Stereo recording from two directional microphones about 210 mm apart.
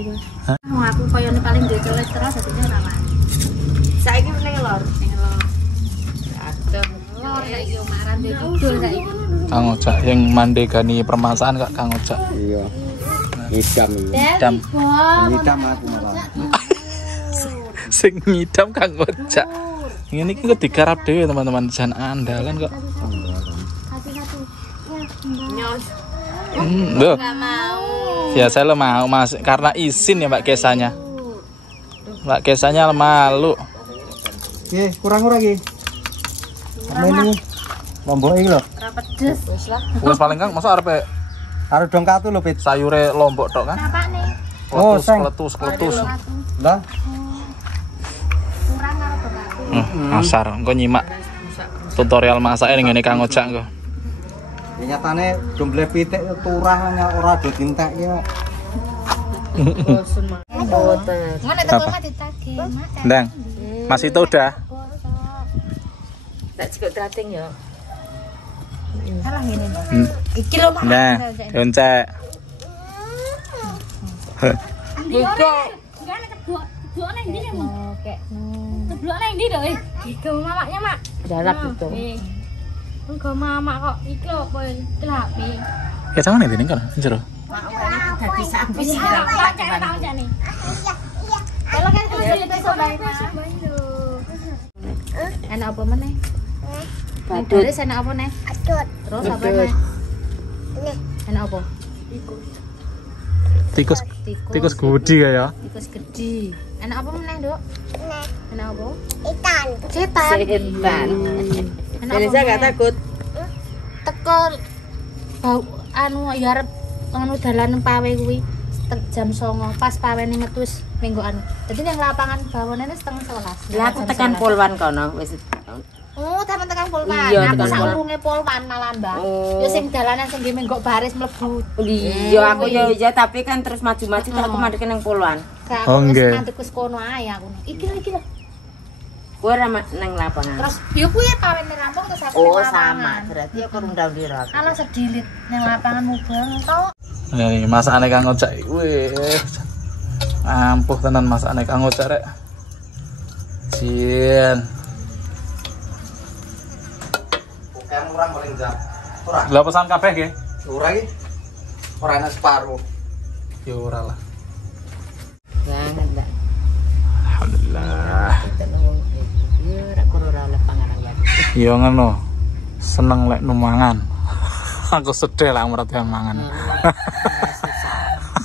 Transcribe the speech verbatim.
Mau aku koyone paling duwe kolesterol dadi ora wani. Saiki meneng lor, ning lor. Aduh, lor saiki omaran didul saiki. Kang Ojak yang mandegani permasalahan kak Kang Ojak. Iya. Ngidam iki. Ngidam. Ngidam aku malah. Sing ngidam Kang Ojak. Ngene iki kok digarap dhewe teman-teman, jan andalan kok. Nyos. Hmm, loh. Enggak mau. Biasa lo mau Mas, karena izin ya Mbak Kesanya. Mbak Kesanya malu. Nggih, kurang-kurang iki. Sampeyan lombok iki lho. Ora pedes wis lah. Wis paling Kang, masa arep karo dong katu lho, Pit. Sayure lombok tok kan? Apane? Oh, kletus, kletus. Lah. Kurang karo dong katu. Hmm, asar, engko nyimak tutorial masak ning ngene Kang Ojak engko. Ya nyatane domble pitik turahnya ora do dintek ya. Bosen Mak. Mboten. Ngene to Mak ditagih, Mak. Ndang. Mas itu udah. Tak cukup trating ya. Salah ngene. Iki lho Mak. Nah, oncek. Iki. Ngene keblok, keblok nang ndi Mak? Oke. Keblok nang ndi to, eh? Iki mamaknya Mak. Jalap itu. Enggak mamak kok iki lho apa iki H P. Ya tangan ini kan jero. Dadi sapi sing tak tak jane. Iya, iya. Kalau kan kuwi besok bae. Enak apa meneh? Badut. Terus enak apa neh? Badut. Terus apa neh? Neh. Enak apa? Tikus. Tikus. Tikus gede ya. Tikus gede. Enak apa meneh, Dok? Neh. Enak apa? Ikan. Setan. Setan. Elisa gak takut? Tekor bau anu ya arep anu dalan pawe kuwi jam songo pas pawene metu wis minggu anu. Dadi nang lapangan bawone setengah sebelas. Lah aku tekan Polwan kono wis. Oh, tekan tekan Polwan. Iya, aku saurunge Polwan malah, Mbak. Oh. Ya sing dalanan sing nggih menggok baris mlebu. Iya, aku ya ya tapi kan terus maju-maju terus aku mandek nang Polwan. Oh, nggih. Mandek wis kono ae aku. Iki lho iki lho. Kowe ra nang lapangan. Terus yo kuwi pawene rampung terus aku nang lapangan. Oh, sama. Berarti aku rundang dira. Ana sedilit nang lapangan mubang to. Nih, masakane Kang Ojak iki wis. Ampuh tenan masakane Kang Ojak rek. Jin. Pokoke murang paling jam. Ora. Lah pesan kabeh nggih? Ora iki. Ora ana separo. Ya ora lah. Jangan ndak. Alhamdulillah. Iya ngono. Seneng lek numangan. Aku sedih lah merhati mangan.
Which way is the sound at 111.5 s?
Centre (ahead or behind).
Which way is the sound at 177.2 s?
15° left (ahead or behind).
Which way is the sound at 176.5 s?
15° left (ahead or behind).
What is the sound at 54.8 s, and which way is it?
A man's voice, 5° right (ahead or behind).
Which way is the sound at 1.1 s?
10° right (ahead or behind).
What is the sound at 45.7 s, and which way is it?
Speech, 25° left (ahead or behind).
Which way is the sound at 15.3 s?
45° right (ahead or behind).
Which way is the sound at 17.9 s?
Centre (ahead or behind).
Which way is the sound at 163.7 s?
5° left (ahead or behind).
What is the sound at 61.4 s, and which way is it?
Speech, 15° left (ahead or behind).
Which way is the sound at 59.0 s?
10° left (ahead or behind).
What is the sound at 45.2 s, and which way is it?
Speech, 5° left (ahead or behind).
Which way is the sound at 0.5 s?
15° right (ahead or behind).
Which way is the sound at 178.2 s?
15° left (ahead or behind).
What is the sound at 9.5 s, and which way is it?
A man's voice, 5° left (ahead or behind).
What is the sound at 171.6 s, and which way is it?
Speech, 10° left (ahead or behind).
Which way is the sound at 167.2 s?
5° left (ahead or behind).